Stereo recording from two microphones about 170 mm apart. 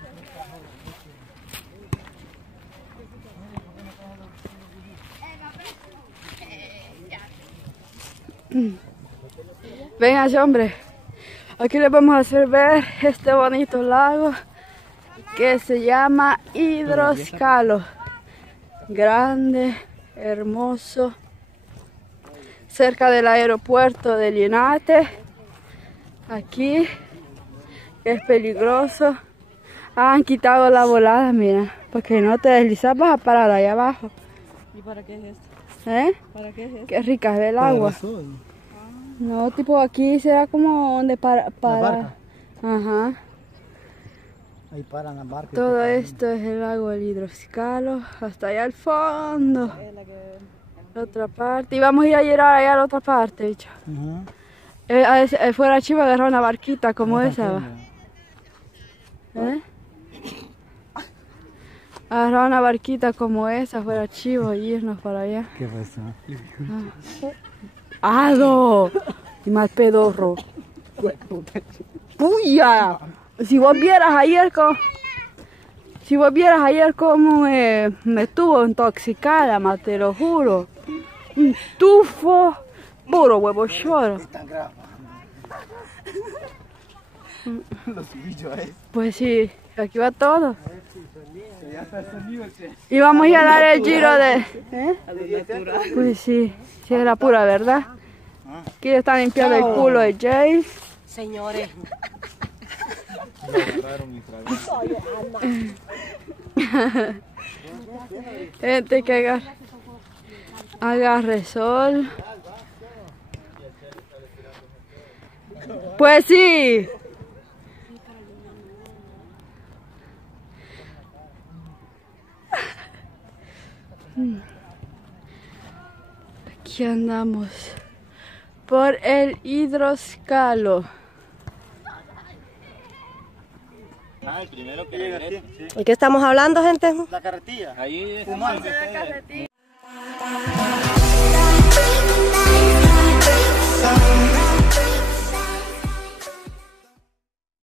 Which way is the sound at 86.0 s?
20° right (ahead or behind).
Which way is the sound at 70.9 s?
40° right (ahead or behind).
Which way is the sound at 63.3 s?
Centre (ahead or behind).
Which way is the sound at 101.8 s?
65° right (ahead or behind).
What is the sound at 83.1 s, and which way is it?
Speech, centre (ahead or behind).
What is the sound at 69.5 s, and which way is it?
Speech, 25° right (ahead or behind).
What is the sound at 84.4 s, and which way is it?
Boat, 20° right (ahead or behind).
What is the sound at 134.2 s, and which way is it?
Speech, 30° right (ahead or behind).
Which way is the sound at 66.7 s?
5° right (ahead or behind).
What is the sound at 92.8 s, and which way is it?
Speech, 10° right (ahead or behind).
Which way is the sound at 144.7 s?
Centre (ahead or behind).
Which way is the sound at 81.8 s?
5° right (ahead or behind).